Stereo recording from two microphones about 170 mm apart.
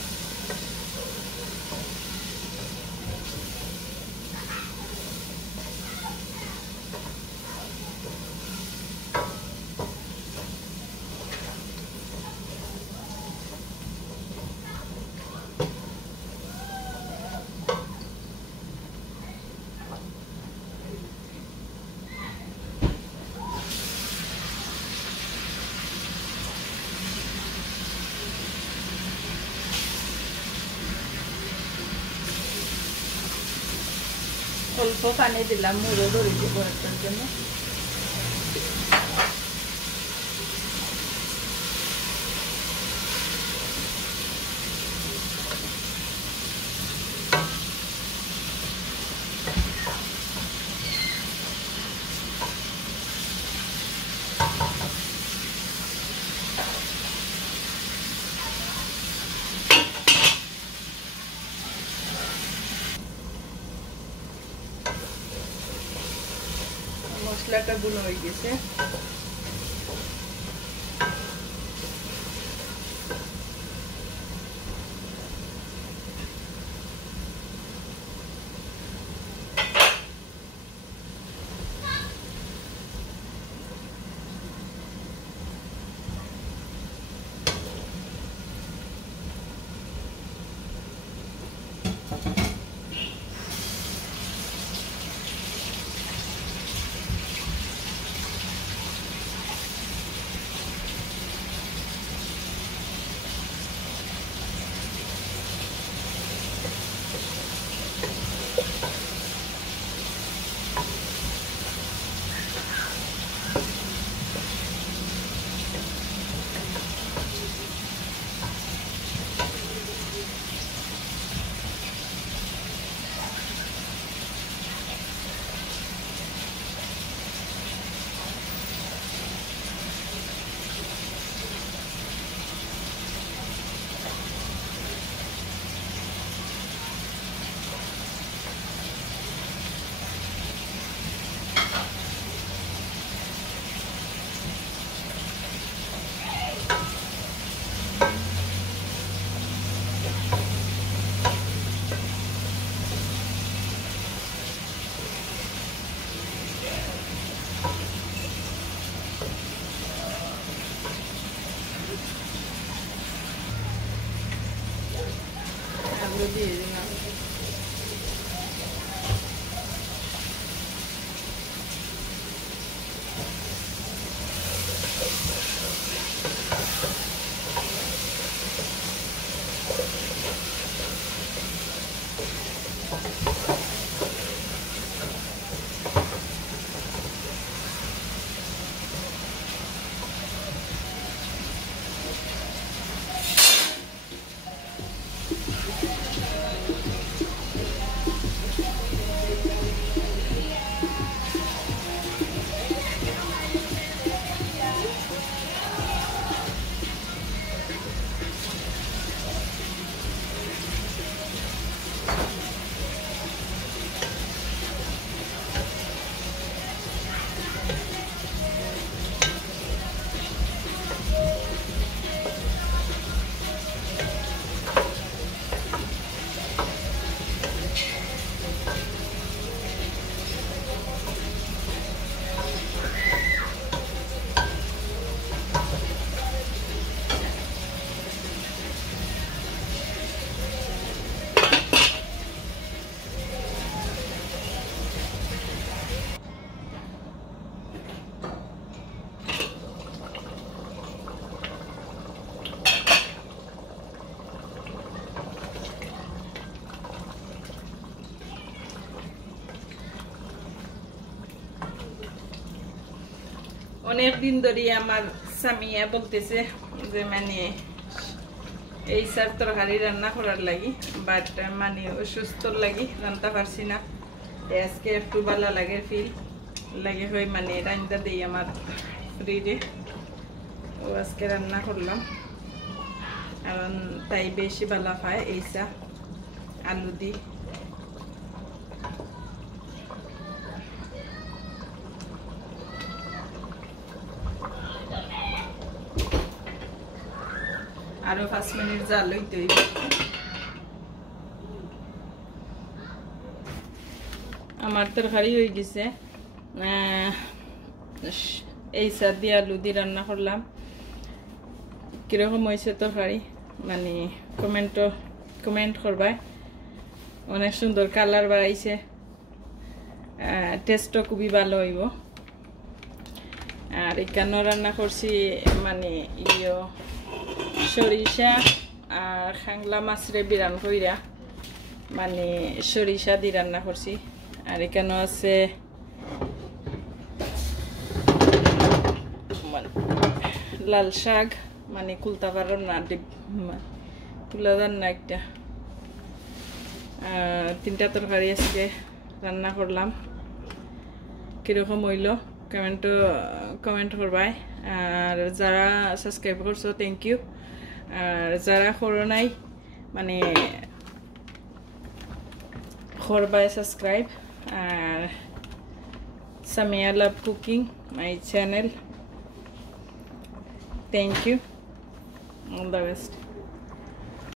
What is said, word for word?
অল্প পানি দিলাম মুড়ো ধরে দিব একটার জন্য। মশলাটা বুনো হয়ে গেছে। দিয়ে দিলাম। অনেক দিন ধরে আমার স্বামীয়া বলতেছে যে মানে এই সার তরকারি রান্না করার লাগি, বাট মানে অসুস্থ লাগি রান্না পারছি না। আজকে একটু ভালো লাগে ফিল লাগে হয় মানে রান্না দিই আমার ফ্রিজে, ও আজকে রান্না করলাম। কারণ তাই বেশি ভালো পায় এইসা আলু দি। আরো পাঁচ মিনিট জাল হইতে হইবে। আমার তরকারি হয়ে গেছে, এই সার দিয়ে আলু দিয়ে রান্না করলাম। কিরকম হয়েছে তরকারি মানে কমেন্ট কমেন্ট করবাই। অনেক সুন্দর কালার বাড়াইছে, টেস্টও খুবই ভালো হইব। আর এখানেও রান্না করছি মানে ইয়ো সরিষা আর খাংলা মাছরে বিরান কইরা মানে সরিষা দিয়ে রান্না করছি। আর এখানেও আছে লাল শাক মানে কুলতা পারন না তুলা রান্না একটা। তিনটা তরকারি আজকে রান্না করলাম। কিরকম হইল কমেন্ট কমেন্ট করবাই। আর যারা সাবস্ক্রাইব করছো থ্যাংক ইউ। আর যারা করো নাই মানে করবাই subscribe. R Samia love cooking my channel, thank you, all the best.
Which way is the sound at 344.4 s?
45° right (ahead or behind).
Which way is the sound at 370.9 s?
50° right (ahead or behind).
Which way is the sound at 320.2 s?
55° right (ahead or behind).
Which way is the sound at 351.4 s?
50° right (ahead or behind).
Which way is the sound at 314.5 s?
45° right (ahead or behind).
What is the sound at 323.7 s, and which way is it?
Speech, 45° right (ahead or behind).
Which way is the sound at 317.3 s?
50° right (ahead or behind).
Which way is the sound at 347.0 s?
45° right (ahead or behind).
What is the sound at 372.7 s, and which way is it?
Speech, 50° right (ahead or behind).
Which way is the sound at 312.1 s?
50° right (ahead or behind).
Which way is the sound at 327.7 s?
40° right (ahead or behind).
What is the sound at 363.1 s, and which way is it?
Speech, 45° right (ahead or behind).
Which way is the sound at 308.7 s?
50° right (ahead or behind).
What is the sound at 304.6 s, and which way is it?
Speech, 45° right (ahead or behind).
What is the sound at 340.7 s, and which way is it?
Speech, 40° right (ahead or behind).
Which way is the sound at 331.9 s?
45° right (ahead or behind).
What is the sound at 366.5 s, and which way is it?
Speech, 45° right (ahead or behind).